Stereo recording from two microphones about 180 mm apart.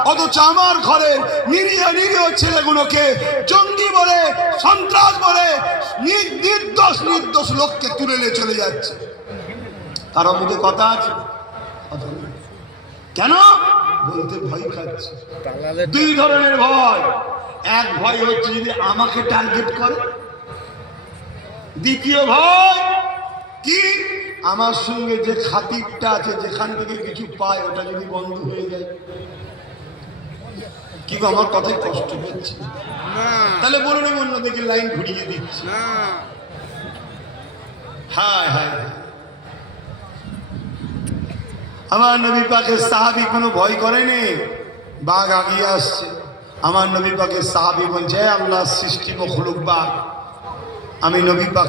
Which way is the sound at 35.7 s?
70° left (ahead or behind).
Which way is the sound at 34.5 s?
30° right (ahead or behind).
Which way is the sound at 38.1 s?
25° right (ahead or behind).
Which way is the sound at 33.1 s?
75° left (ahead or behind).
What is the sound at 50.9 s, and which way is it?
A man's voice, 20° right (ahead or behind).